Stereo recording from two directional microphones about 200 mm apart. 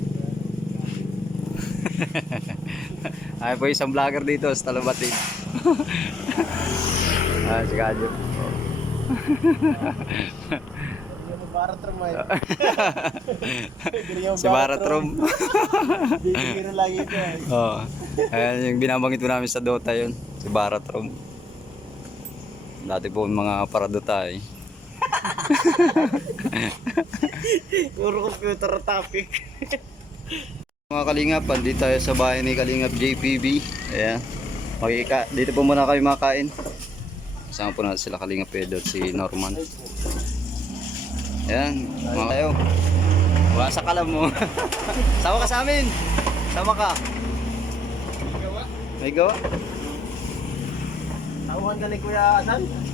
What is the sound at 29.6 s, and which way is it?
Speech, 30° right (ahead or behind).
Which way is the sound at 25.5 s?
5° right (ahead or behind).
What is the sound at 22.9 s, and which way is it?
Speech, 5° right (ahead or behind).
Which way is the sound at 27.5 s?
55° right (ahead or behind).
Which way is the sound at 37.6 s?
5° left (ahead or behind).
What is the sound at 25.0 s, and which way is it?
Fowl, 10° right (ahead or behind).